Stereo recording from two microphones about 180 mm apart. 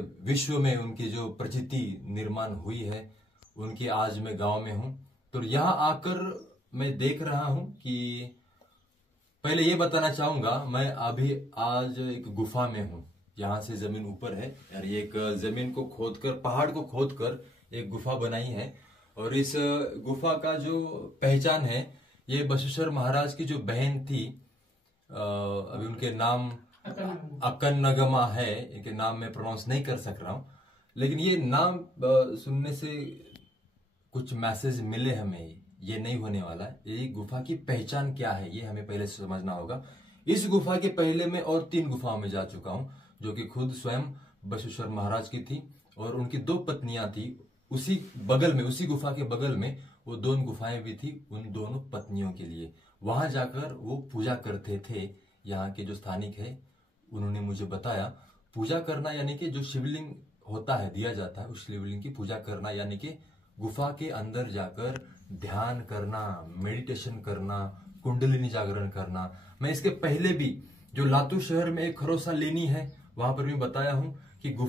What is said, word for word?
विश्व में उनकी जो प्रचिति निर्माण हुई है, उनकी आज मैं गांव में हूं। तो यहाँ आकर मैं देख रहा हूं कि पहले ये बताना चाहूंगा, मैं अभी आज एक गुफा में हूं। यहाँ से जमीन ऊपर है और एक जमीन को खोदकर, पहाड़ को खोदकर एक गुफा बनाई है। और इस गुफा का जो पहचान है, ये बसवेश्वर महाराज की जो बहन थी, अभी उनके नाम अकन्नगमा है, इनके नाम मैं प्रोनाउंस नहीं कर सक रहा हूँ, लेकिन ये नाम सुनने से कुछ मैसेज मिले हमें, ये नहीं होने वाला है। ये गुफा की पहचान क्या है, ये हमें पहले समझना होगा। इस गुफा के पहले मैं और तीन गुफाओं में जा चुका हूँ, जो कि खुद स्वयं बसवेश्वर महाराज की थी और उनकी दो पत्नियां थी। उसी बगल में, उसी गुफा के बगल में वो दोनों गुफाएं भी थी उन दोनों पत्नियों के लिए। वहां जाकर वो पूजा करते थे। यहाँ के जो स्थानिक है उन्होंने मुझे बताया, पूजा करना यानी कि जो शिवलिंग होता है, दिया जाता है, उस शिवलिंग की पूजा करना यानी कि गुफा के अंदर जाकर ध्यान करना, मेडिटेशन करना, कुंडलिनी जागरण करना। मैं इसके पहले भी जो लातूर शहर में एक खरोसा लेनी है, वहां पर भी बताया हूं कि गुफा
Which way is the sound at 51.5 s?
25° left (ahead or behind).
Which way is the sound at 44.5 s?
25° left (ahead or behind).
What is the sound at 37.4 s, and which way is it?
Speech, 25° left (ahead or behind).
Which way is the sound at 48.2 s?
25° left (ahead or behind).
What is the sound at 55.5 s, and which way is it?
Speech, 30° left (ahead or behind).